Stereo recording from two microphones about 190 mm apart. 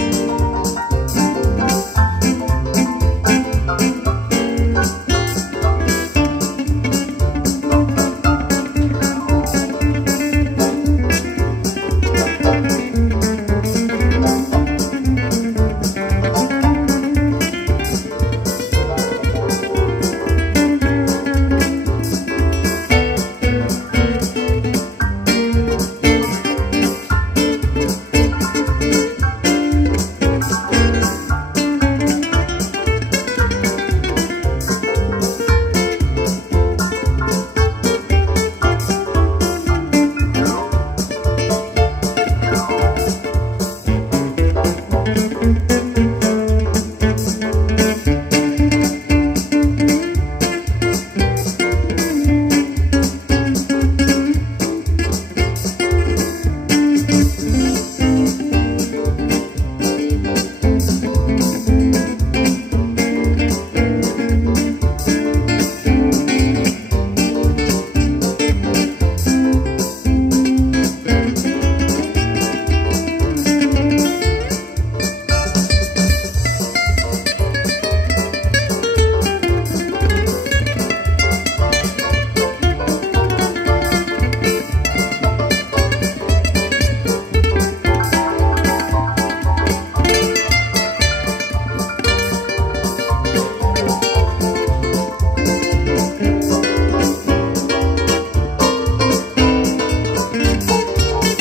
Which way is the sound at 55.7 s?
50° left (ahead or behind).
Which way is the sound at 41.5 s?
15° left (ahead or behind).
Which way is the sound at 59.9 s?
55° left (ahead or behind).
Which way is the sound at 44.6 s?
15° left (ahead or behind).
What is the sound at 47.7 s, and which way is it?
Music, 55° left (ahead or behind).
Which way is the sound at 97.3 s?
50° left (ahead or behind).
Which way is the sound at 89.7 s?
65° left (ahead or behind).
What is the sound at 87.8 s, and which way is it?
Music, 65° left (ahead or behind).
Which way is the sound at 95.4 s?
20° left (ahead or behind).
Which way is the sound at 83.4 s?
65° left (ahead or behind).